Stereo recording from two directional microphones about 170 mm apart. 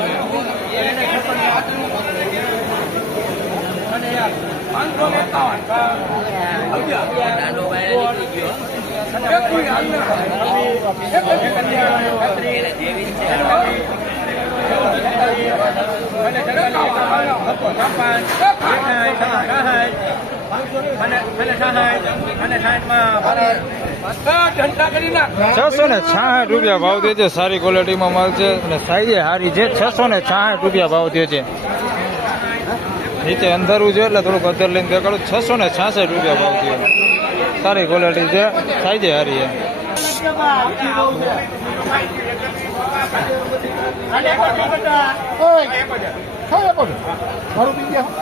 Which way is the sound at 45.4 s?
35° right (ahead or behind).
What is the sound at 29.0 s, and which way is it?
Speech, 25° right (ahead or behind).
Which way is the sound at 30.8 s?
Centre (ahead or behind).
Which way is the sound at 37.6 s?
10° right (ahead or behind).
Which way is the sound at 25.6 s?
15° right (ahead or behind).